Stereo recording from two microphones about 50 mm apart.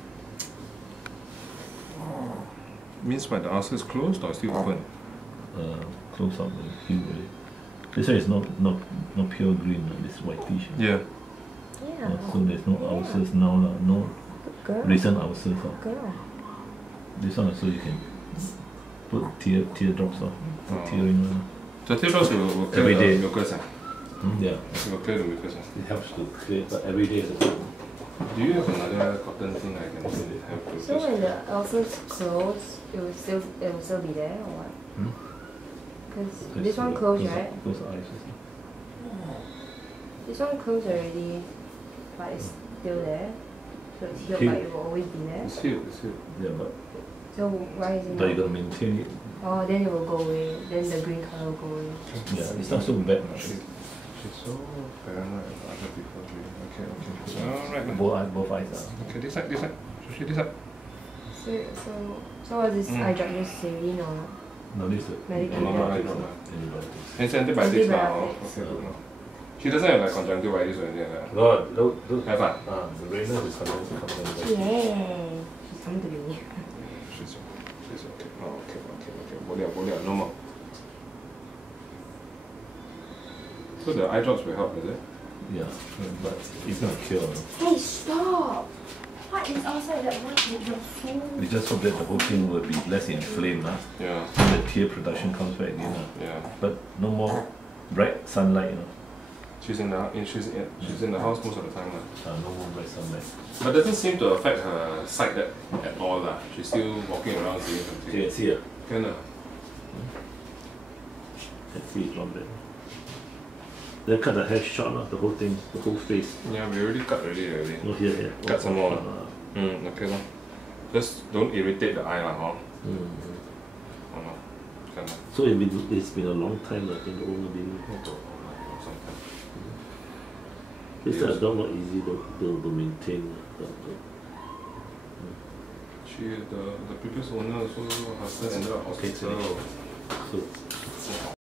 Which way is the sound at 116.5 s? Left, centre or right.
Centre.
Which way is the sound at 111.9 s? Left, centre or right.
Centre.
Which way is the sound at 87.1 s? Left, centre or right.
Centre.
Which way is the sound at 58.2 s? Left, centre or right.
Centre.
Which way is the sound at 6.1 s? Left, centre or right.
Centre.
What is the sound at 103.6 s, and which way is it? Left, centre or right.
Speech, centre.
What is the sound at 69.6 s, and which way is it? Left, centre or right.
A man's voice, centre.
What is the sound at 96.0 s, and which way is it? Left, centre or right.
Speech, centre.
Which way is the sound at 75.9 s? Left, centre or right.
Centre.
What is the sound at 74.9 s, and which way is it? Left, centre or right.
Speech, centre.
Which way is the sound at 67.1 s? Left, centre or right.
Centre.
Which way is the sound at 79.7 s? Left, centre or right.
Centre.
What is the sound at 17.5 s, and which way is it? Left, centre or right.
Speech, centre.